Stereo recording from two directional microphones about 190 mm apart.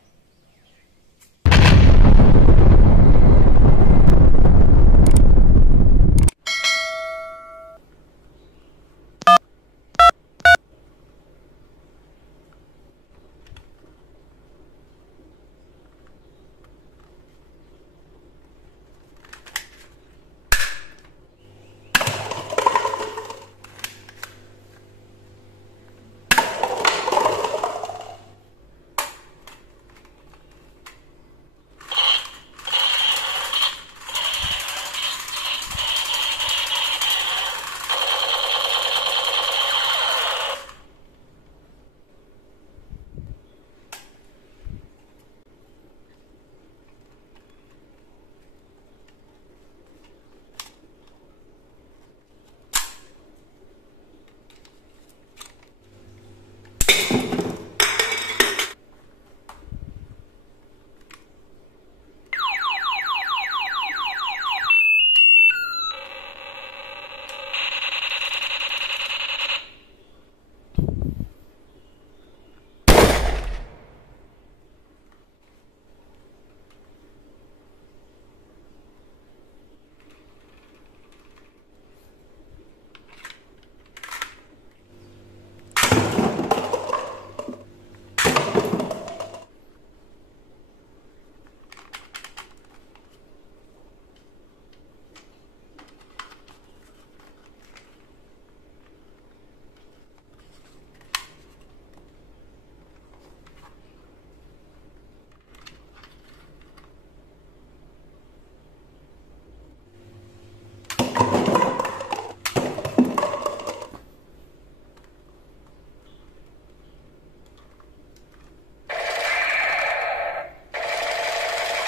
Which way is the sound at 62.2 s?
10° right (ahead or behind).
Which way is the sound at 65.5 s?
10° right (ahead or behind).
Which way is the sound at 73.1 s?
Centre (ahead or behind).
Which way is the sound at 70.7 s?
40° left (ahead or behind).